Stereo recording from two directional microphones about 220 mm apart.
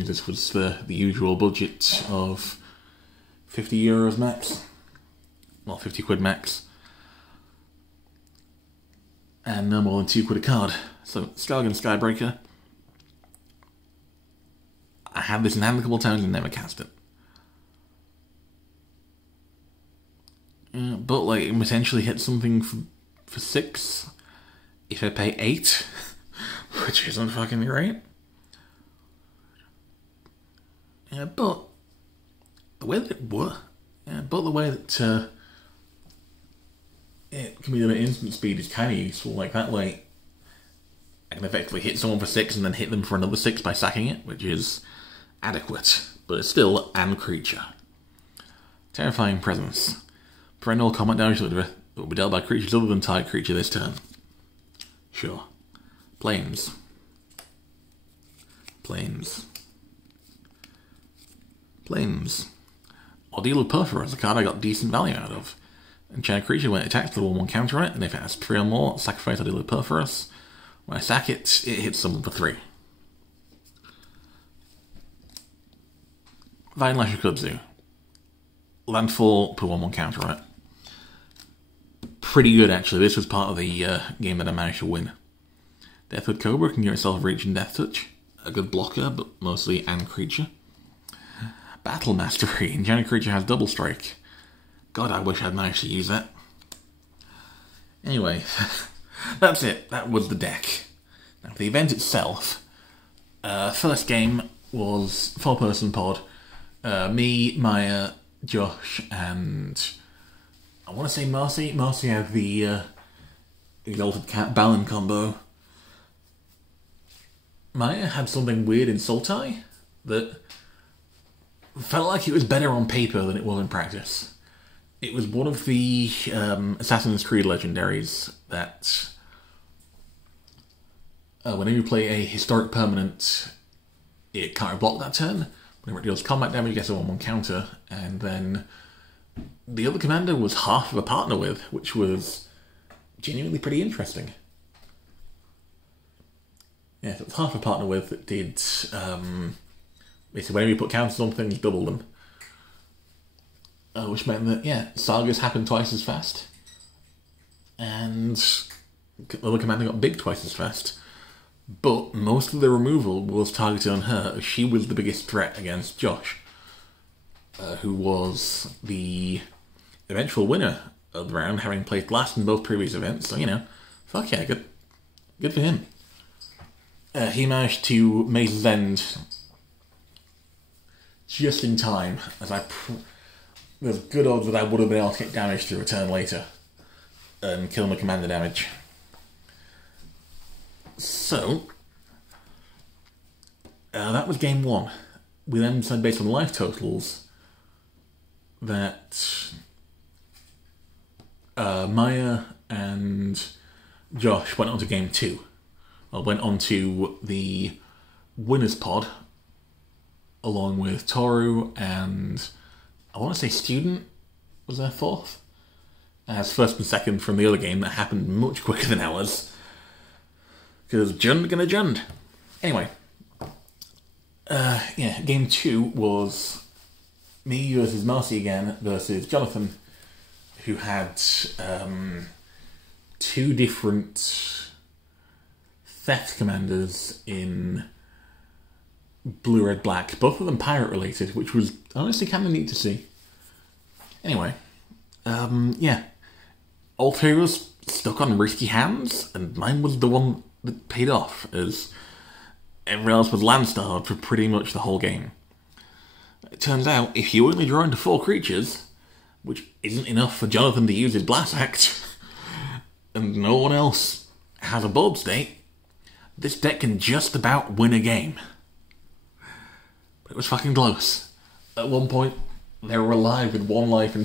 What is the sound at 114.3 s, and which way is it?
Speech, 10° right (ahead or behind).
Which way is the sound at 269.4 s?
10° right (ahead or behind).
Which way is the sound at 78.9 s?
5° left (ahead or behind).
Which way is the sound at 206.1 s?
5° left (ahead or behind).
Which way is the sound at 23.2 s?
Centre (ahead or behind).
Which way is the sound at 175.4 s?
20° left (ahead or behind).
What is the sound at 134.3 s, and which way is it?
Speech, 10° left (ahead or behind).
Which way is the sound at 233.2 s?
10° right (ahead or behind).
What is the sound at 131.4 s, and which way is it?
Speech, 20° left (ahead or behind).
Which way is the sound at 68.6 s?
5° left (ahead or behind).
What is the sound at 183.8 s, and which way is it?
Speech, 5° right (ahead or behind).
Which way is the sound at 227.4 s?
10° right (ahead or behind).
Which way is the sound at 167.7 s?
20° left (ahead or behind).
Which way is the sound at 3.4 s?
Centre (ahead or behind).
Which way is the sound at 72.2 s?
15° left (ahead or behind).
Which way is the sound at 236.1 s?
5° right (ahead or behind).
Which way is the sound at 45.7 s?
15° left (ahead or behind).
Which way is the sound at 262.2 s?
20° left (ahead or behind).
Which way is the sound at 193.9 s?
5° right (ahead or behind).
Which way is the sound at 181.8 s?
15° left (ahead or behind).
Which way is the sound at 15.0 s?
Centre (ahead or behind).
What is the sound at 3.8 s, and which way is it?
Speech, 20° right (ahead or behind).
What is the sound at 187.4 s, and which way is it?
Speech, 5° right (ahead or behind).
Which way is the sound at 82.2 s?
20° left (ahead or behind).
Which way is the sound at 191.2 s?
Centre (ahead or behind).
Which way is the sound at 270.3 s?
Centre (ahead or behind).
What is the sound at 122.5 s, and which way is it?
Speech, 10° left (ahead or behind).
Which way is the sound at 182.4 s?
Centre (ahead or behind).